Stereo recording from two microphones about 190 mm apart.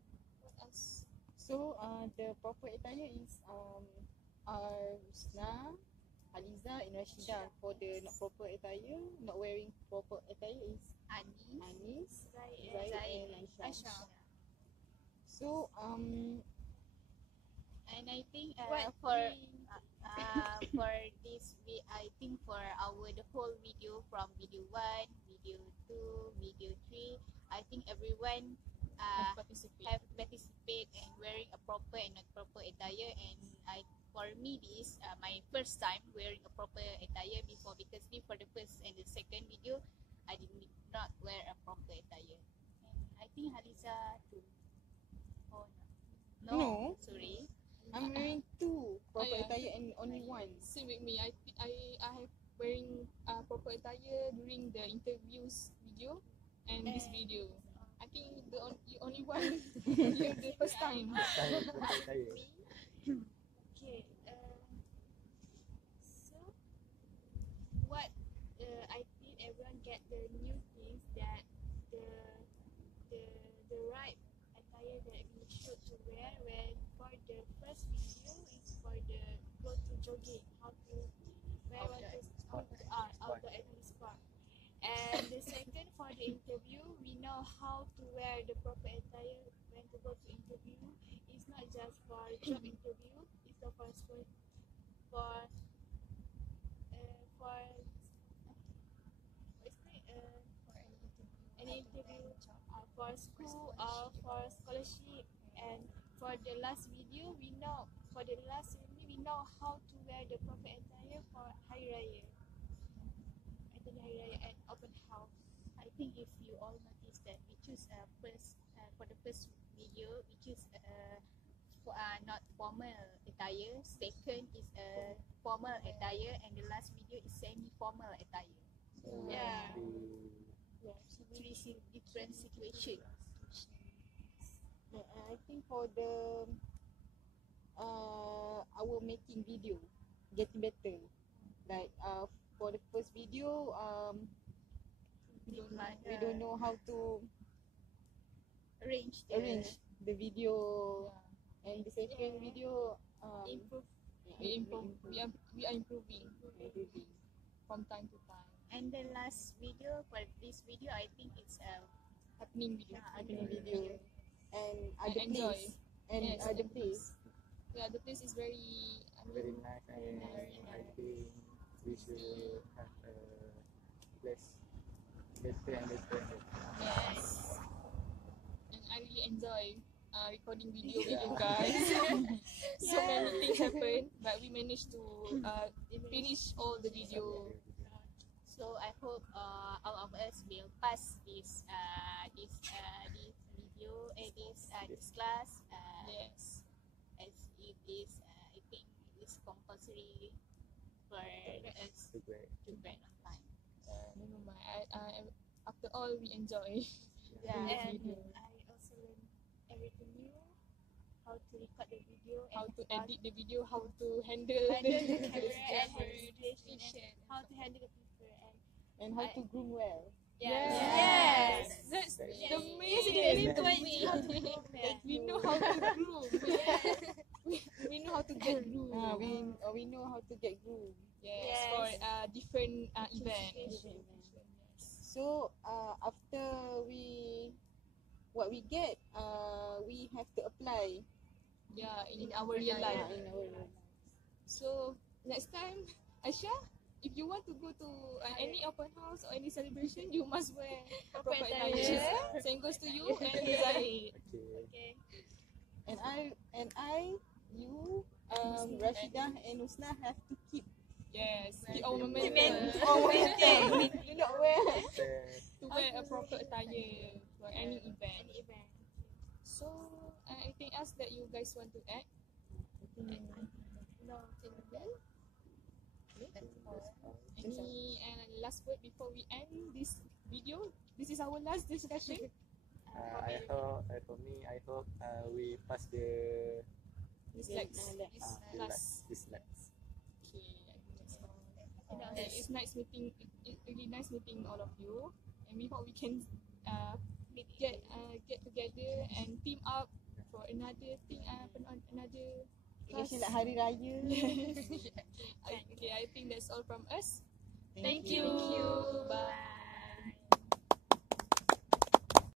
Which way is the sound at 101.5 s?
15° left (ahead or behind).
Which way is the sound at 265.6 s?
10° left (ahead or behind).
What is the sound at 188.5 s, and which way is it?
Speech, 5° right (ahead or behind).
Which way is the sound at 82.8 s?
15° left (ahead or behind).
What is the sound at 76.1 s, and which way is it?
Vehicle, 15° left (ahead or behind).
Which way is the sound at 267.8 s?
10° left (ahead or behind).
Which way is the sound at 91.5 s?
15° left (ahead or behind).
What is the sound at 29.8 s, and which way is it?
A woman's voice, 5° right (ahead or behind).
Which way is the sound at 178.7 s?
10° left (ahead or behind).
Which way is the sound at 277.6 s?
10° left (ahead or behind).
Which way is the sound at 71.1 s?
20° left (ahead or behind).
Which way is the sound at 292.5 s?
10° left (ahead or behind).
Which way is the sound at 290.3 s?
10° left (ahead or behind).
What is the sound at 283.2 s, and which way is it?
Speech, 15° right (ahead or behind).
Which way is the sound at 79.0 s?
15° left (ahead or behind).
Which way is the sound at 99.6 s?
15° left (ahead or behind).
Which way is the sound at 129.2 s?
20° left (ahead or behind).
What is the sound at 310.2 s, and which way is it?
Tap, 15° left (ahead or behind).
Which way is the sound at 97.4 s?
15° left (ahead or behind).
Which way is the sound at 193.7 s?
5° right (ahead or behind).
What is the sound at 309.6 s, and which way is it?
Sheep, 10° right (ahead or behind).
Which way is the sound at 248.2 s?
10° left (ahead or behind).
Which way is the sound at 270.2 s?
10° left (ahead or behind).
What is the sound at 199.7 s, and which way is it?
A woman's voice, 5° right (ahead or behind).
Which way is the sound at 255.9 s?
20° left (ahead or behind).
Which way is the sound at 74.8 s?
20° left (ahead or behind).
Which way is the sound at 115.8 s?
10° right (ahead or behind).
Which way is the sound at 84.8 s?
20° left (ahead or behind).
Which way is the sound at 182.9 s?
10° left (ahead or behind).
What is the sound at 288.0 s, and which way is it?
Speech, 25° left (ahead or behind).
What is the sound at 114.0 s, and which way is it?
Goat, 15° left (ahead or behind).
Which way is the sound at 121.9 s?
10° right (ahead or behind).